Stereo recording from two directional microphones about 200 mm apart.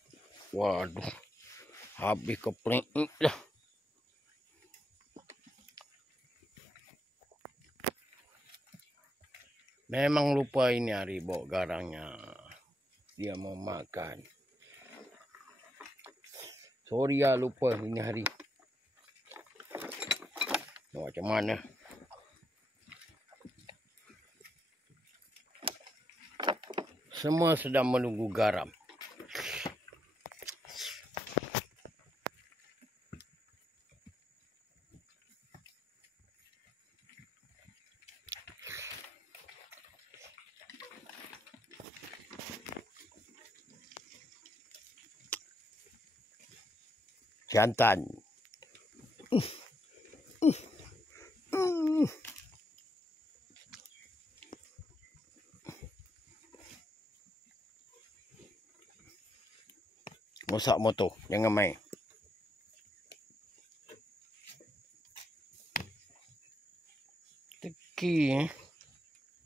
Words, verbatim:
Waduh, habis kepling dah. Memang lupa ini harimau garangnya. Dia mau makan. Sorry ya, lupa ini hari. Mau macam mana? Semua sedang menunggu garam. Jantan. Uh, uh, uh. Rosak motor, jangan main. Teki eh.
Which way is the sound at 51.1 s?
15° left (ahead or behind).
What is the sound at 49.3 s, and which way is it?
Dog, 30° left (ahead or behind).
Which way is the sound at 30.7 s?
Centre (ahead or behind).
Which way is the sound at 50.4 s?
35° left (ahead or behind).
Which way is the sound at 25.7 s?
25° right (ahead or behind).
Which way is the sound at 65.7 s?
45° left (ahead or behind).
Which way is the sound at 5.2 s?
15° right (ahead or behind).